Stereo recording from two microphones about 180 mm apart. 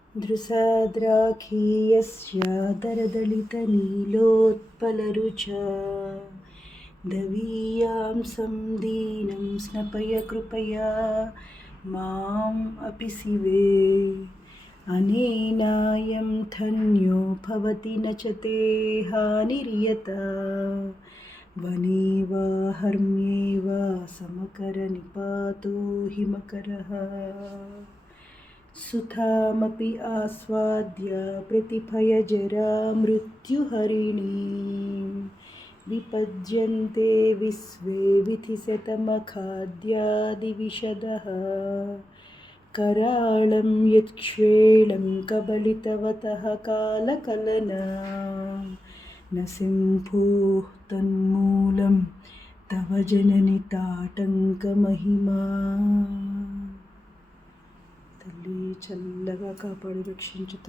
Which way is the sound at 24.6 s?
10° left (ahead or behind).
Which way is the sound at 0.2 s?
20° left (ahead or behind).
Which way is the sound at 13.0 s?
10° left (ahead or behind).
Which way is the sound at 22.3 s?
15° left (ahead or behind).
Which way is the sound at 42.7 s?
25° left (ahead or behind).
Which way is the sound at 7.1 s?
Centre (ahead or behind).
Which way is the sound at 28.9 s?
10° left (ahead or behind).